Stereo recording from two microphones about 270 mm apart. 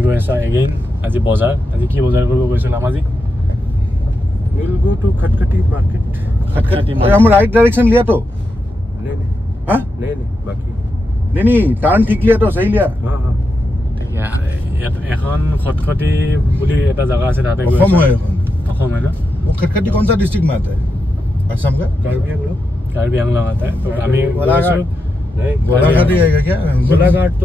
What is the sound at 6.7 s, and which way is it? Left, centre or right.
Speech, centre.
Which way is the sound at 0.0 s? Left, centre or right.
Centre.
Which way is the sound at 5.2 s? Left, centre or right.
Centre.